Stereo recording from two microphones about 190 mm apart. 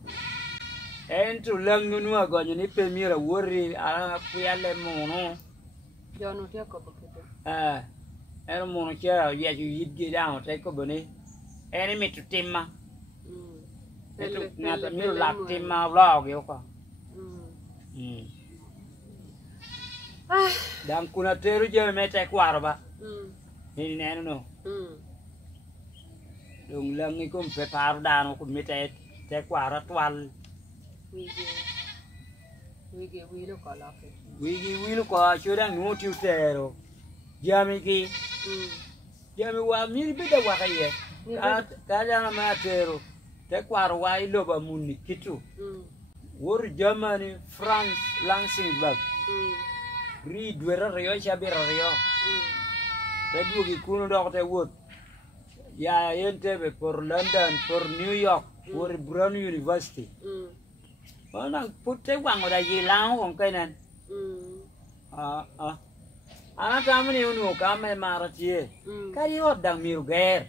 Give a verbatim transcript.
En tu lang nu agonyo ni pe mira wori ala kuyale mono. Jono tia ko bokete. Ah. En mono kia ya ju yidge down take ko bone. En mi tu timma. Mm. Etu ngata mi la timma vlog yo ko. Mm. Mm. Ah. Dam kuna teru je mete kwaro ba. Mm. Ni nenu no. Mm. Dong lang ni kum pe paru dano kum mete te kwaro twal. Wigi wigi wilu ko la ke wigi wilu ko shoda no tiutero jamiki mm jami wa mi bi da wa kaye ka ka jana ma tero te kwaro wa ilo ba munni kitu mm wor Germany France langsing bag mm ri dwera ryo chabira ryo mm te dugi kuno do te wot ya yente por London por New York wor Brown University mm Ona putte wango da yilang on kainan. Mm. Ah ah. Ana tamani unu kame maratie. Kari odang miruger.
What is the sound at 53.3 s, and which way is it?
Speech, 10° left (ahead or behind).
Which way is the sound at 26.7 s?
10° left (ahead or behind).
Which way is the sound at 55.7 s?
10° left (ahead or behind).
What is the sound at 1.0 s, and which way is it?
A man's voice, 5° left (ahead or behind).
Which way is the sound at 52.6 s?
80° right.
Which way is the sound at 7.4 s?
10° left (ahead or behind).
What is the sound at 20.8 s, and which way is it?
A man's voice, 10° left (ahead or behind).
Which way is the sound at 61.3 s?
10° left (ahead or behind).